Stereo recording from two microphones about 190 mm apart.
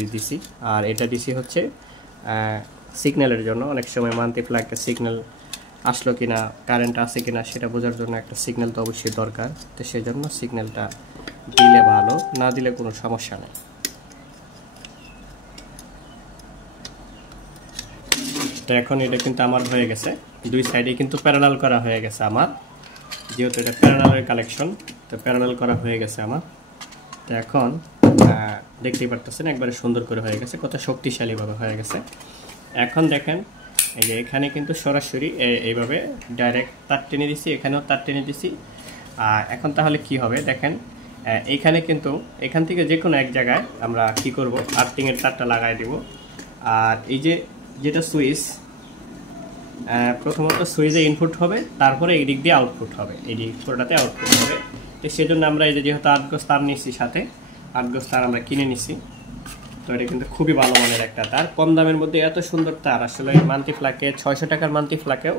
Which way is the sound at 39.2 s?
45° right (ahead or behind).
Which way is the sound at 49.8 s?
35° right (ahead or behind).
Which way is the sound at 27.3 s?
45° right (ahead or behind).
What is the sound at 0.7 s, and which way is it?
Speech, 30° right (ahead or behind).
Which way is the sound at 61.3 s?
35° right (ahead or behind).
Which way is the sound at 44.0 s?
35° right (ahead or behind).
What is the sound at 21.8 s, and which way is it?
Speech, 40° right (ahead or behind).